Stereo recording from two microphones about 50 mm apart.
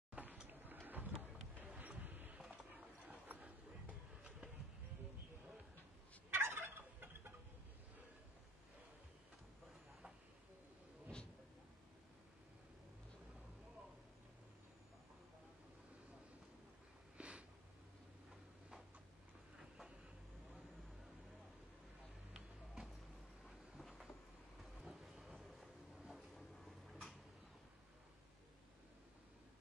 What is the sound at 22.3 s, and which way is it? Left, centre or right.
Music, centre.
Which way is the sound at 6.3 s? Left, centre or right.
Right.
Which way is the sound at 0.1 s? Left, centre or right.
Right.